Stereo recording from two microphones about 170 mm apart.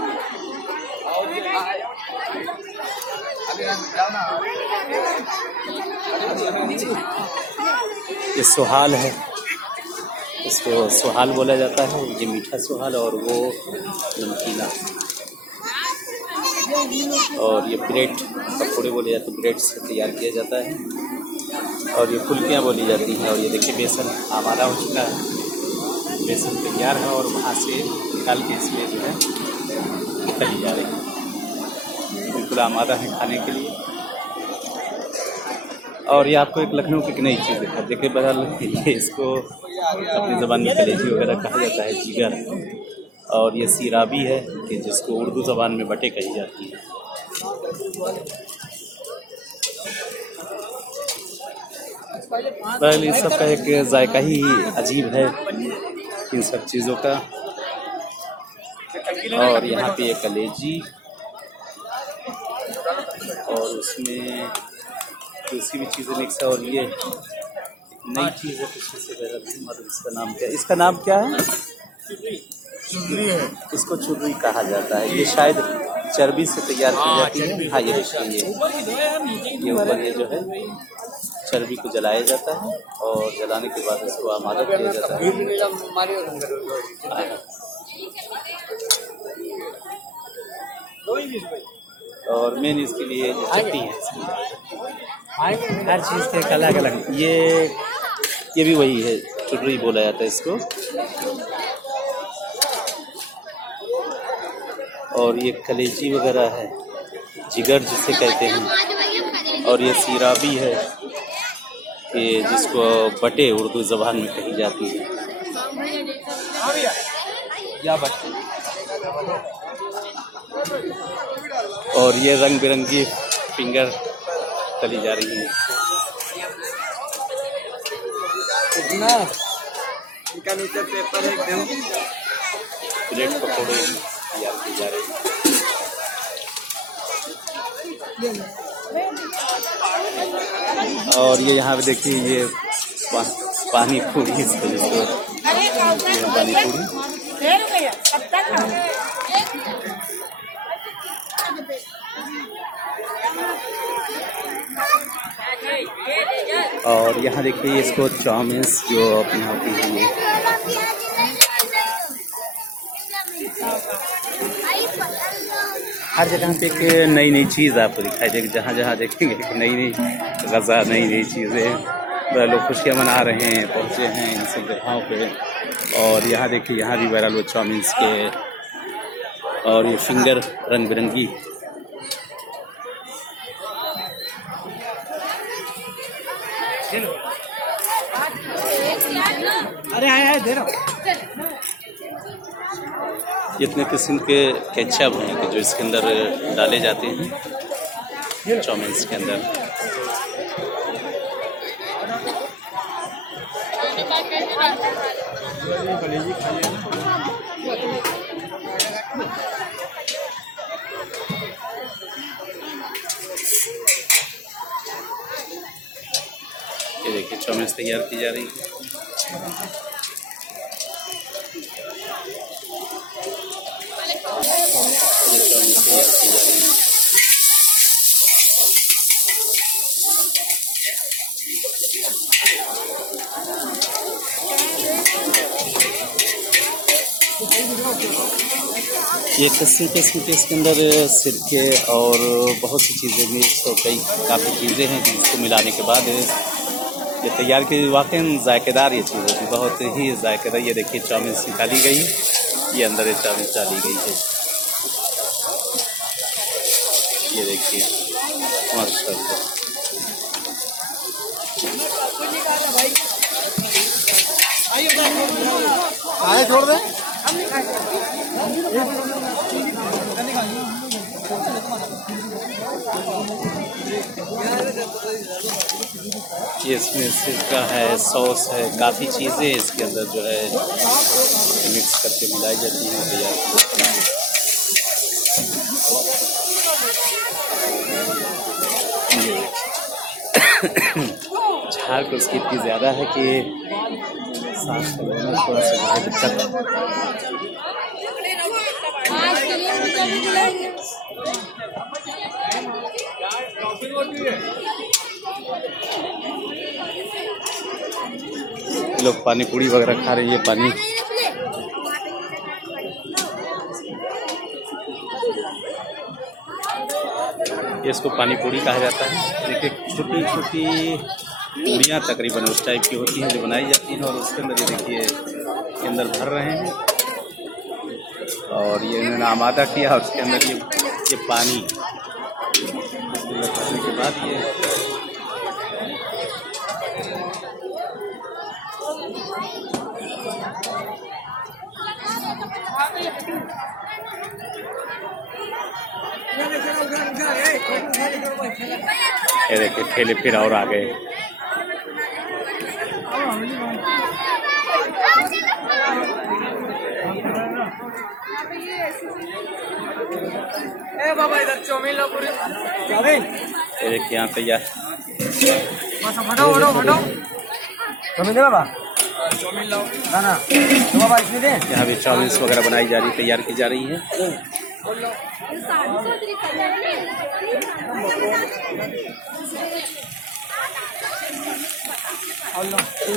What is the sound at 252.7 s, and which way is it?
Speech, 5° right (ahead or behind).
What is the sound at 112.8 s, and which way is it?
A man's voice, 5° right (ahead or behind).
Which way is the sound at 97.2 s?
35° right (ahead or behind).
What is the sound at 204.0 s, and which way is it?
Chatter, 35° right (ahead or behind).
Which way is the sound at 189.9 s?
60° left (ahead or behind).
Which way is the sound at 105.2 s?
10° right (ahead or behind).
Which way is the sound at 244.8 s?
10° right (ahead or behind).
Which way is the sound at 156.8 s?
15° left (ahead or behind).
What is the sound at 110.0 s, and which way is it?
A man's voice, centre (ahead or behind).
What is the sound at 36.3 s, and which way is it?
A man's voice, 5° right (ahead or behind).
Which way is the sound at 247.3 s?
10° right (ahead or behind).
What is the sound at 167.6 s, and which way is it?
Speech, 10° left (ahead or behind).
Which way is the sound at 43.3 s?
10° right (ahead or behind).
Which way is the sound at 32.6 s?
10° right (ahead or behind).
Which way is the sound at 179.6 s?
30° left (ahead or behind).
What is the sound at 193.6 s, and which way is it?
A man's voice, 10° left (ahead or behind).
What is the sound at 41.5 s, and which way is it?
Speech, 90° right.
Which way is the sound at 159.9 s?
50° left (ahead or behind).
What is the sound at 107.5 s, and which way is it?
Speech, 10° right (ahead or behind).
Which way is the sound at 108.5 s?
90° right.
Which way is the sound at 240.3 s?
30° right (ahead or behind).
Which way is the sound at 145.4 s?
65° right (ahead or behind).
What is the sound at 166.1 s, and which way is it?
Speech, 20° left (ahead or behind).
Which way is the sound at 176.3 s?
20° left (ahead or behind).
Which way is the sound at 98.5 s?
10° right (ahead or behind).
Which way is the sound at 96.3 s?
60° right (ahead or behind).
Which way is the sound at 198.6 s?
Centre (ahead or behind).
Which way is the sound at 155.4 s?
80° left.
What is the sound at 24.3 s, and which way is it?
Speech, 10° right (ahead or behind).